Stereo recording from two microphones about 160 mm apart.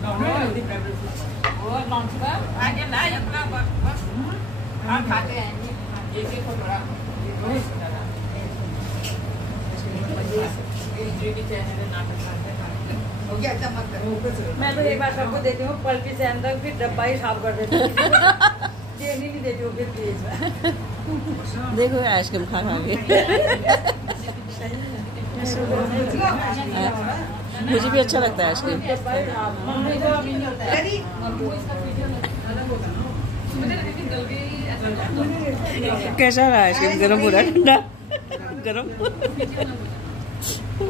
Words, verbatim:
Ủa, ngon chưa? Ai cái lá vậy đó, bác. Ăn khát cái này. Gì cái không được. मैं तो एक बार सबको देती हूँ पलटी से अंदर फिर डब्बा ही साफ कर देती हूँ चेनी नहीं देती हूँ फिर प्लीज देखो आइसक्रीम खा खा के मुझे भी अच्छा लगता है आइसक्रीम कैसा रहा आइसक्रीम गरम पूरा ठंडा गरम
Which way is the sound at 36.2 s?
60° left (ahead or behind).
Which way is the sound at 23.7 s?
30° right (ahead or behind).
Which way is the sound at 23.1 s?
15° right (ahead or behind).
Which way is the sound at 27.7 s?
30° right (ahead or behind).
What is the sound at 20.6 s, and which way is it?
A woman's voice, 25° right (ahead or behind).